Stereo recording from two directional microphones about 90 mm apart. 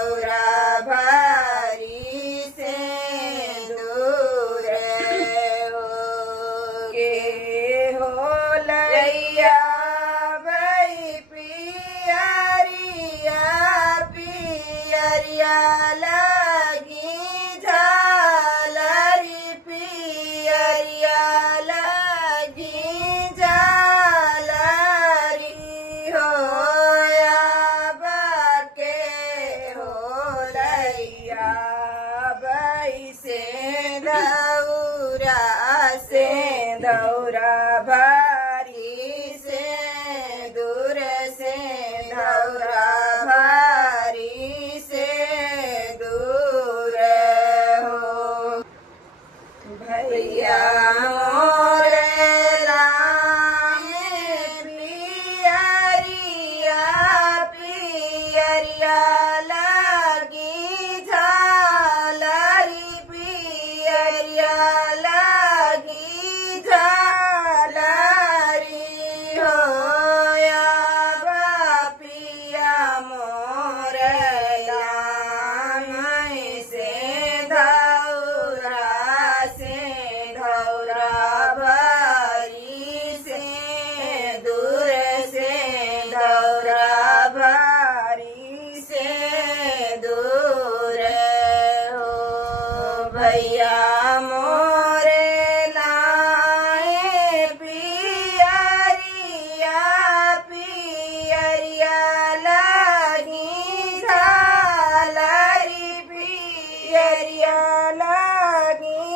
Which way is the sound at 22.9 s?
40° left (ahead or behind).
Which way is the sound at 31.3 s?
20° right (ahead or behind).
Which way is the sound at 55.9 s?
30° left (ahead or behind).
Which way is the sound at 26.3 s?
35° left (ahead or behind).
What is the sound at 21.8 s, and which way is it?
Female singing, 35° left (ahead or behind).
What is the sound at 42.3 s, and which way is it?
Singing, 40° left (ahead or behind).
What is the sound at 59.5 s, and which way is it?
Child singing, 30° left (ahead or behind).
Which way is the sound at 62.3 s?
20° right (ahead or behind).